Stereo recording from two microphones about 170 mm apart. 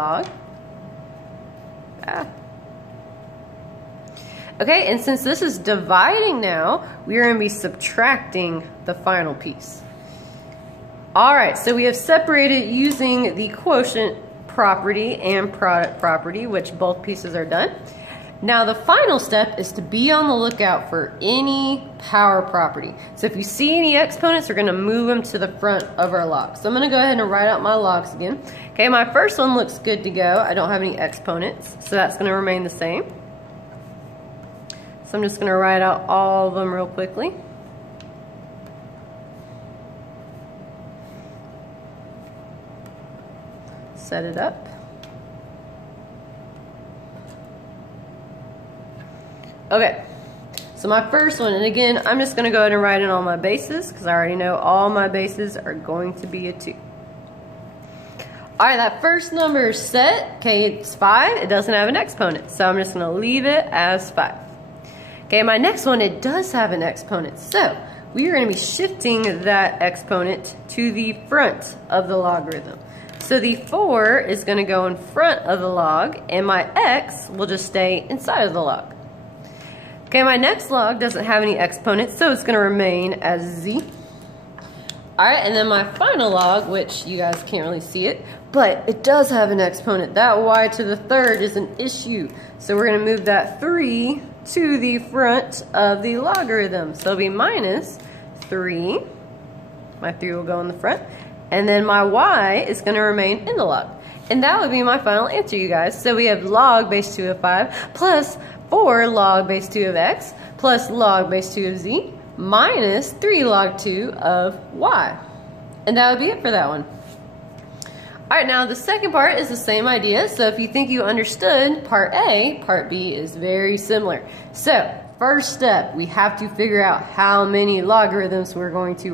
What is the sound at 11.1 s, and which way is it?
A woman's voice, 15° right (ahead or behind).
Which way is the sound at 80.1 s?
15° right (ahead or behind).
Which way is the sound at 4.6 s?
20° right (ahead or behind).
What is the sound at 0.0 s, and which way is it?
A woman's voice, 15° right (ahead or behind).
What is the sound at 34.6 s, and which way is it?
Speech, 10° right (ahead or behind).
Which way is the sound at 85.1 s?
25° right (ahead or behind).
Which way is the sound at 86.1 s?
30° right (ahead or behind).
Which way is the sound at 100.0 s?
15° right (ahead or behind).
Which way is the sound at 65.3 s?
15° right (ahead or behind).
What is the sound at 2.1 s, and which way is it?
A woman's voice, 15° right (ahead or behind).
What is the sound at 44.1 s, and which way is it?
A woman's voice, 15° right (ahead or behind).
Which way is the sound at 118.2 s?
15° right (ahead or behind).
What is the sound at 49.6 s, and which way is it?
A woman's voice, 15° right (ahead or behind).